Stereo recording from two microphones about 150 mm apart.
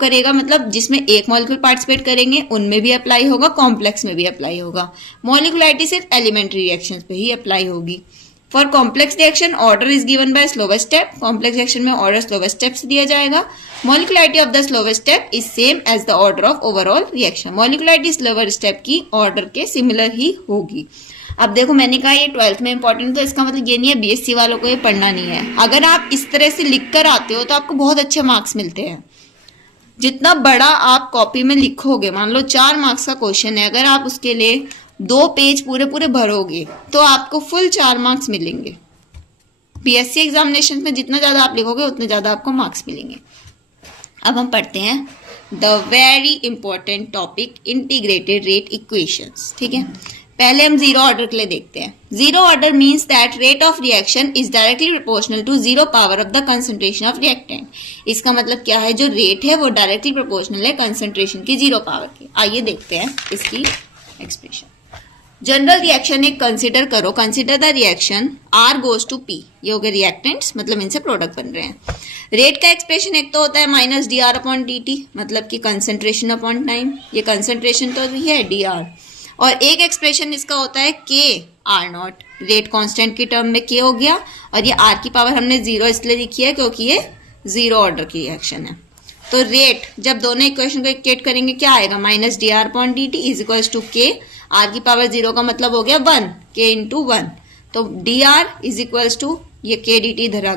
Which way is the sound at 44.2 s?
45° left (ahead or behind).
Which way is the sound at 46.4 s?
65° left (ahead or behind).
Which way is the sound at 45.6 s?
65° left (ahead or behind).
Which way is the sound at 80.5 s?
Centre (ahead or behind).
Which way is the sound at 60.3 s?
60° left (ahead or behind).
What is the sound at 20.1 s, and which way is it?
A woman's voice, 65° left (ahead or behind).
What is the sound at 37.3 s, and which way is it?
A woman's voice, 70° left (ahead or behind).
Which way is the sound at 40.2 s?
55° left (ahead or behind).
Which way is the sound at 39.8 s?
55° left (ahead or behind).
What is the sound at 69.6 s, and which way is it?
A woman's voice, 65° left (ahead or behind).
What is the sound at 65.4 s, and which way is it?
A woman's voice, 50° left (ahead or behind).